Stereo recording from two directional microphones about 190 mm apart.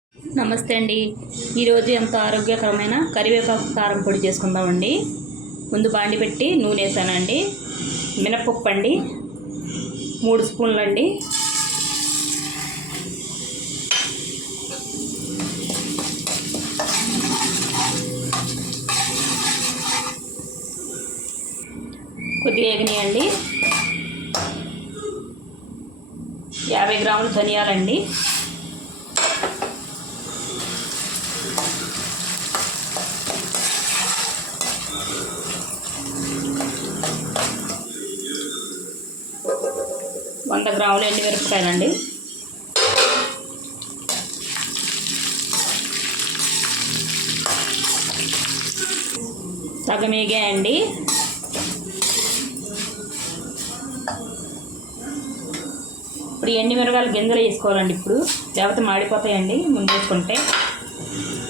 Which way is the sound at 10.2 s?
35° right (ahead or behind).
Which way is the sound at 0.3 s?
45° right (ahead or behind).